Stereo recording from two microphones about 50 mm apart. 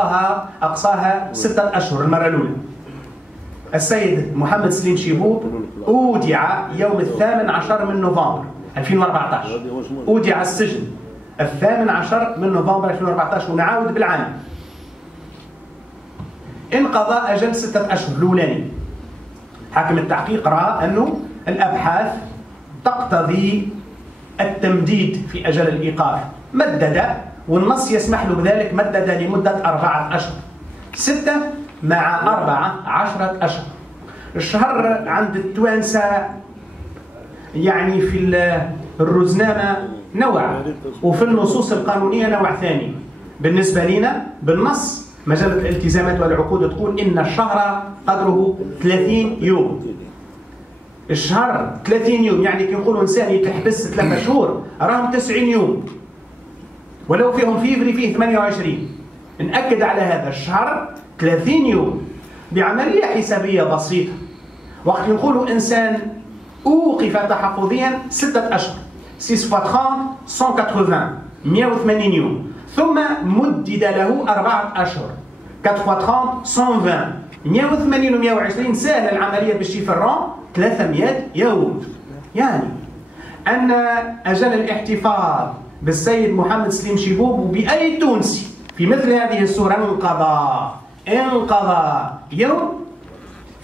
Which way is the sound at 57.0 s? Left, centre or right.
Right.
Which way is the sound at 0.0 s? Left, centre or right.
Right.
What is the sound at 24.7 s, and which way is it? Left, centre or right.
A man's voice, right.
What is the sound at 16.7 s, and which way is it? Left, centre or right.
Speech, right.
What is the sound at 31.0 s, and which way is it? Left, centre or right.
A man's voice, right.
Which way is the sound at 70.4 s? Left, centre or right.
Right.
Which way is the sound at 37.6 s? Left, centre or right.
Right.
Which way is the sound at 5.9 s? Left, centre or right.
Right.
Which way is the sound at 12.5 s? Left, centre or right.
Right.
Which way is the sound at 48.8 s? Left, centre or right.
Right.